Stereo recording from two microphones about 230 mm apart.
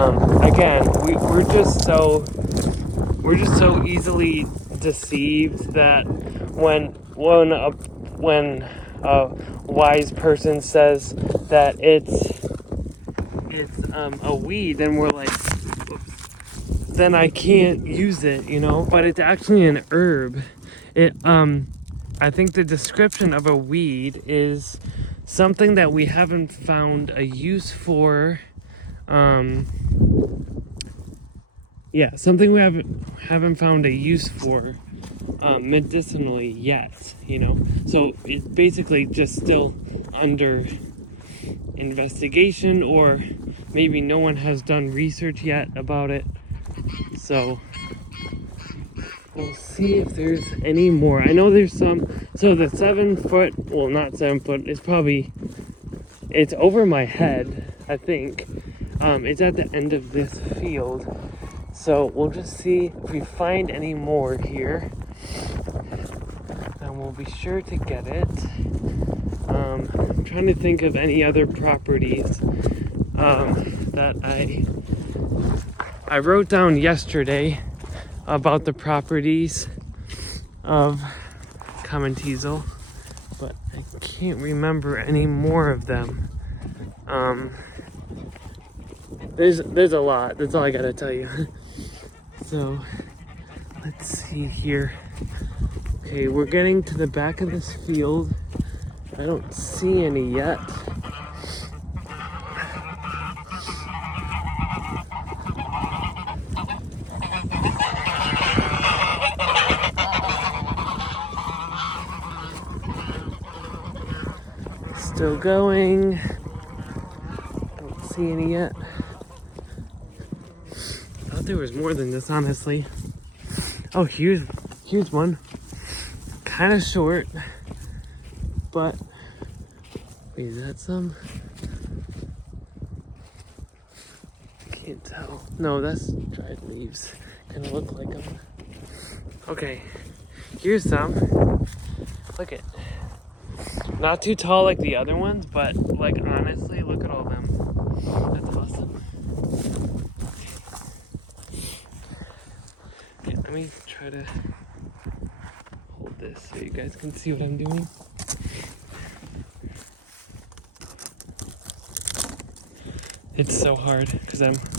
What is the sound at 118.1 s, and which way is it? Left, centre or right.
Speech, centre.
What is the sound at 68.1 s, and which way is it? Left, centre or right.
Speech, centre.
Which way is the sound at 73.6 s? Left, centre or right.
Right.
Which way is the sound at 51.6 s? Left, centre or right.
Centre.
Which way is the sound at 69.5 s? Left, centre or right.
Right.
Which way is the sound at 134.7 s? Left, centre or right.
Centre.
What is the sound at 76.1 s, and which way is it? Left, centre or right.
Speech, centre.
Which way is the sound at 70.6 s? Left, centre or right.
Right.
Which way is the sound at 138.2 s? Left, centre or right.
Centre.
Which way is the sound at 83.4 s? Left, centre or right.
Centre.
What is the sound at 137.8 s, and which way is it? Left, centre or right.
Speech, centre.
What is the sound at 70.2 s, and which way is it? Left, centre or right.
Speech, right.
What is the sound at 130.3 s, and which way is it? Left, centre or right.
Speech, centre.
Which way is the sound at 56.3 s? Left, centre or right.
Right.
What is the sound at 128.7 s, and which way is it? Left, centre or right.
Cattle, centre.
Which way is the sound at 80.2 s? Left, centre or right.
Centre.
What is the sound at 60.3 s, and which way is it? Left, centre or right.
Speech, centre.